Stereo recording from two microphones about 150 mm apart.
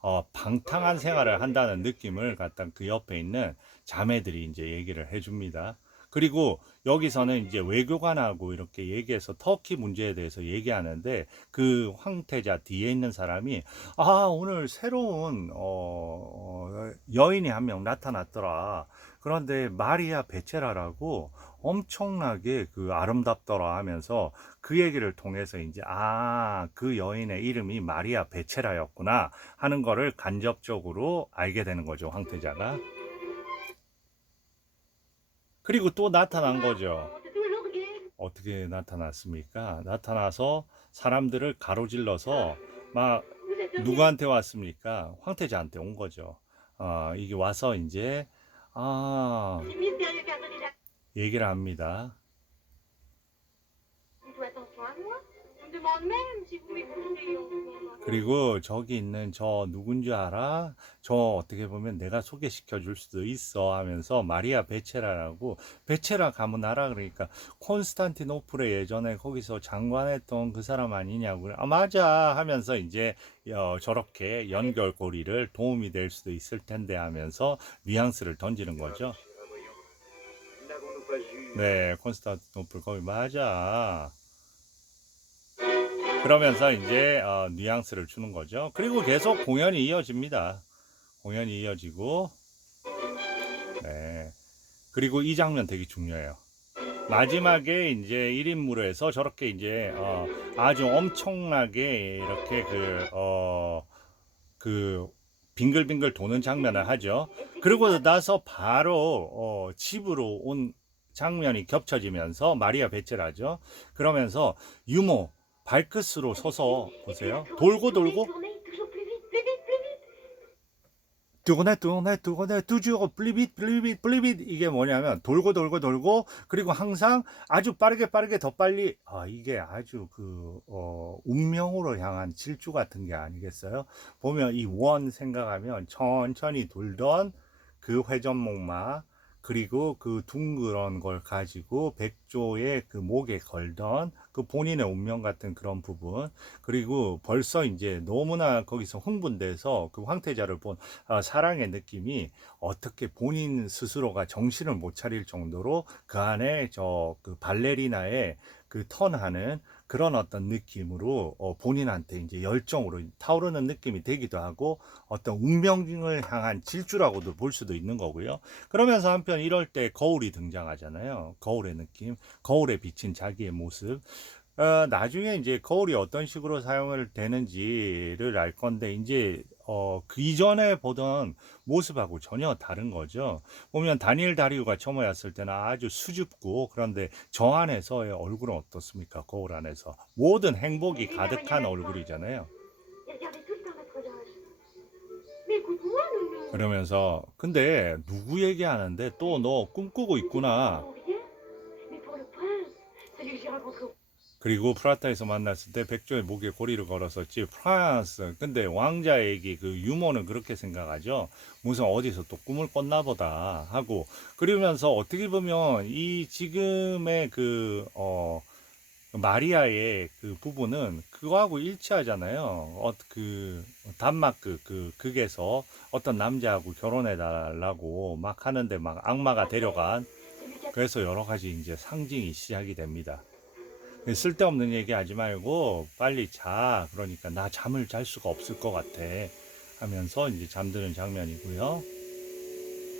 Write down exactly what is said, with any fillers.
어, 방탕한 생활을 한다는 느낌을 갖다 그 옆에 있는 자매들이 이제 얘기를 해줍니다. 그리고 여기서는 이제 외교관하고 이렇게 얘기해서 터키 문제에 대해서 얘기하는데 그 황태자 뒤에 있는 사람이 아 오늘 새로운 어, 여인이 한 명 나타났더라. 그런데 마리아 베체라라고 엄청나게 그 아름답더라 하면서 그 얘기를 통해서 이제 아, 그 여인의 이름이 마리아 베체라였구나 하는 거를 간접적으로 알게 되는 거죠, 황태자가. 그리고 또 나타난 거죠. 어떻게 나타났습니까? 나타나서 사람들을 가로질러서 막 누구한테 왔습니까? 황태자한테 온 거죠. 어, 이게 와서 이제 아 얘기를 합니다. 그리고 저기 있는 저 누군지 알아? 저 어떻게 보면 내가 소개시켜 줄 수도 있어 하면서 마리아 베체라라고, 베체라 가문 알아? 그러니까 콘스탄티노플에 예전에 거기서 장관했던 그 사람 아니냐고. 아 맞아 하면서 이제 어, 저렇게 연결고리를 도움이 될 수도 있을 텐데 하면서 뉘앙스를 던지는 거죠. 네, 콘스탄티노플 거기 맞아. 그러면서 이제 어, 뉘앙스를 주는 거죠. 그리고 계속 공연이 이어집니다. 공연이 이어지고, 네. 그리고 이 장면 되게 중요해요. 마지막에 이제 일 인물에서 저렇게 이제 어, 아주 엄청나게 이렇게 그 어, 그 빙글빙글 도는 장면을 하죠. 그리고 나서 바로 어, 집으로 온 장면이 겹쳐지면서 마리아 베체라죠. 그러면서 유모 발끝으로 서서 보세요. 돌고 돌고 tourner tourner tourner toujours plus vite plus vite plus vite. 이게 뭐냐면 돌고 돌고 돌고, 그리고 항상 아주 빠르게 빠르게 더 빨리. 아 이게 아주 그 어, 운명으로 향한 질주 같은 게 아니겠어요? 보면 이 원 생각하면 천천히 돌던 그 회전목마, 그리고 그 둥그런 걸 가지고 백조의 그 목에 걸던 그 본인의 운명 같은 그런 부분, 그리고 벌써 이제 너무나 거기서 흥분돼서 그 황태자를 본 어, 사랑의 느낌이 어떻게 본인 스스로가 정신을 못 차릴 정도로 그 안에 저 그 발레리나의 그 턴하는 그런 어떤 느낌으로 어, 본인한테 이제 열정으로 타오르는 느낌이 되기도 하고, 어떤 운명을 향한 질주라고도 볼 수도 있는 거고요. 그러면서 한편 이럴 때 거울이 등장하잖아요. 거울의 느낌, 거울에 비친 자기의 모습. 어, 나중에 이제 거울이 어떤 식으로 사용을 되는지를 알 건데, 이제 어, 그 이전에 보던 모습하고 전혀 다른 거죠. 보면 다니엘 다리우가 처음 왔을 때는 아주 수줍고, 그런데 저 안에서의 얼굴은 어떻습니까? 거울 안에서 모든 행복이 가득한 얼굴이잖아요. 그러면서 근데 누구 얘기하는데 또 너 꿈꾸고 있구나. 그리고 프라타에서 만났을 때 백조의 목에 고리를 걸었었지, 프랑스. 근데 왕자 얘기, 그 유머는 그렇게 생각하죠. 무슨 어디서 또 꿈을 꿨나 보다 하고. 그러면서 어떻게 보면 이 지금의 그 어 마리아의 그 부분은 그거하고 일치하잖아요. 어 그 단마크 그 극에서 어떤 남자하고 결혼해 달라고 막 하는데 막 악마가 데려간, 그래서 여러 가지 이제 상징이 시작이 됩니다. 쓸데없는 얘기 하지 말고 빨리 자. 그러니까 나 잠을 잘 수가 없을 것 같아 하면서 이제 잠드는 장면이고요.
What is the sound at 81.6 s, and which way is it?
Speech, 45° right (ahead or behind).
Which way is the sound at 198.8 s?
45° right (ahead or behind).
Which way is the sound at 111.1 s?
35° right (ahead or behind).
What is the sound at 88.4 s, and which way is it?
Speech, 35° right (ahead or behind).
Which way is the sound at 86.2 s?
40° right (ahead or behind).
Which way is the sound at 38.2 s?
50° right (ahead or behind).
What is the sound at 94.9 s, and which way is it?
Speech, 45° right (ahead or behind).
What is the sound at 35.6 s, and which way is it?
Speech, 50° right (ahead or behind).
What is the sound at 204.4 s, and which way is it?
Speech, 45° right (ahead or behind).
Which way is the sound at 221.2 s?
40° right (ahead or behind).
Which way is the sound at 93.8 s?
40° right (ahead or behind).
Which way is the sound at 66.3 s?
35° right (ahead or behind).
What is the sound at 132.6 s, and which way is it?
Speech, 25° right (ahead or behind).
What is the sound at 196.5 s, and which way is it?
Speech, 45° right (ahead or behind).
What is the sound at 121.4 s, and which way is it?
Speech, 30° right (ahead or behind).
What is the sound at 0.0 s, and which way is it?
Speech, 45° right (ahead or behind).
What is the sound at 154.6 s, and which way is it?
Speech, 30° right (ahead or behind).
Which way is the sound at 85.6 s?
40° left (ahead or behind).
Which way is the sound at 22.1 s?
15° right (ahead or behind).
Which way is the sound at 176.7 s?
30° right (ahead or behind).